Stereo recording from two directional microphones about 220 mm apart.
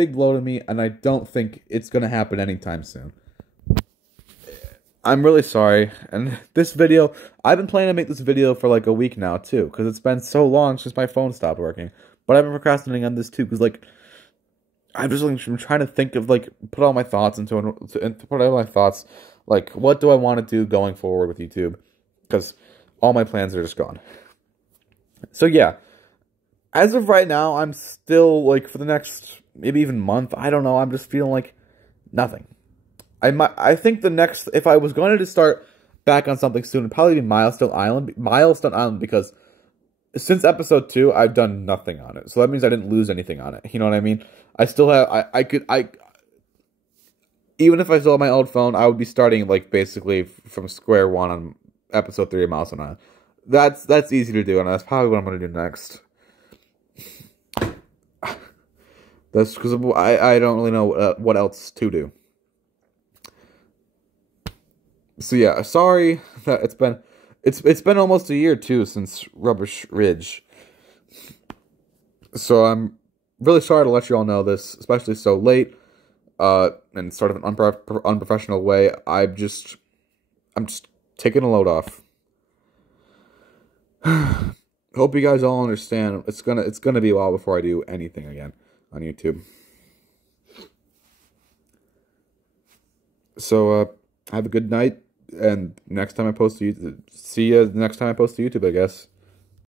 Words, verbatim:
big blow to me, and I don't think it's going to happen anytime soon. I'm really sorry, and this video, I've been planning to make this video for like a week now, too, because it's been so long since my phone stopped working. But I've been procrastinating on this, too, because, like, I'm just like, I'm trying to think of, like, put all my thoughts into, into put all my thoughts, like, what do I want to do going forward with YouTube, because all my plans are just gone. So, yeah, as of right now, I'm still, like, for the next, maybe even month, I don't know, I'm just feeling like nothing. I might, I think the next, if I was going to start back on something soon, it'd probably be Milestone Island. Milestone Island, because since episode two, I've done nothing on it. So that means I didn't lose anything on it. You know what I mean? I still have, I, I could, I, even if I still have my old phone, I would be starting, like, basically from square one on episode three of Milestone Island. That's, that's easy to do, and that's probably what I'm going to do next. That's because I, I don't really know uh, what else to do. So yeah, sorry that it's been it's it's been almost a year too since Rubbish Ridge. So I'm really sorry to let you all know this, especially so late, uh, in sort of an unpro unprofessional way. I'm just I'm just taking a load off. Hope you guys all understand. It's gonna it's gonna be a while before I do anything again on YouTube. So uh, have a good night. And next time I post to YouTube, see you next time I post to YouTube, I guess.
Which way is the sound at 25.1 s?
10° left (ahead or behind).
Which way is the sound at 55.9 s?
15° left (ahead or behind).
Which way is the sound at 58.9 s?
Centre (ahead or behind).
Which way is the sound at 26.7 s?
10° left (ahead or behind).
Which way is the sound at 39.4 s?
10° left (ahead or behind).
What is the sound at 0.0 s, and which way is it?
Speech, 20° left (ahead or behind).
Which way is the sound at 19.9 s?
20° left (ahead or behind).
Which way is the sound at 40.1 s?
10° left (ahead or behind).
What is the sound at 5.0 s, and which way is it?
Speech, 5° left (ahead or behind).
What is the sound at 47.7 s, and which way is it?
Speech, 20° left (ahead or behind).